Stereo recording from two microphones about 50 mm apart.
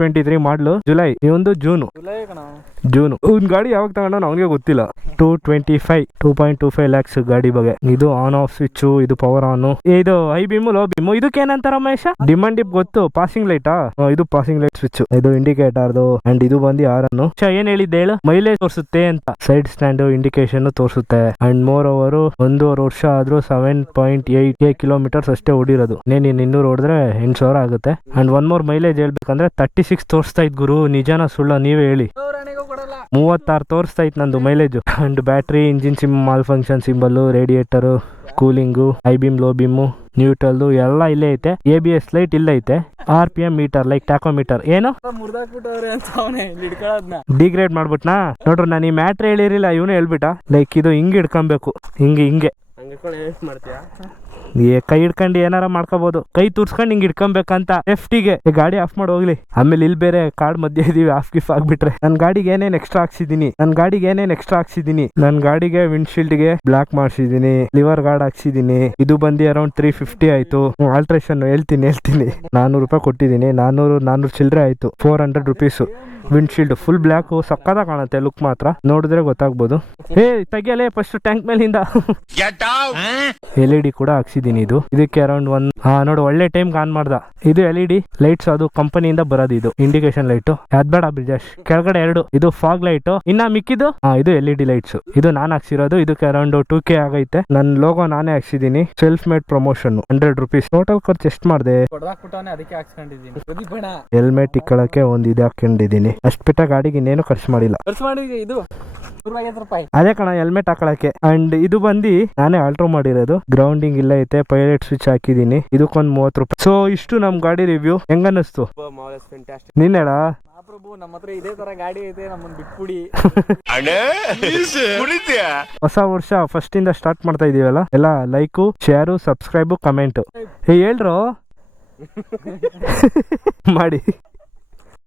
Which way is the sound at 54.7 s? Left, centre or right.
Centre.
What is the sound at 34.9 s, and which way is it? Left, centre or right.
Speech, left.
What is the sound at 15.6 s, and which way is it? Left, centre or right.
Speech, centre.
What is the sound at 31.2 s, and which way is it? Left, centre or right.
Speech, centre.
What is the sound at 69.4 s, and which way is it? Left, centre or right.
Speech, centre.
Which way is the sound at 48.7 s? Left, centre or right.
Left.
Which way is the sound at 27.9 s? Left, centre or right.
Left.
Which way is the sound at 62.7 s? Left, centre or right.
Centre.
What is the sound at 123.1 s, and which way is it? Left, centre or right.
Speech, left.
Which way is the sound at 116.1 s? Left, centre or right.
Centre.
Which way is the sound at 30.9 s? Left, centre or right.
Left.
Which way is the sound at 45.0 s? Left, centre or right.
Right.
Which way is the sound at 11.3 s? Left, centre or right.
Left.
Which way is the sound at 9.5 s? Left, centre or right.
Left.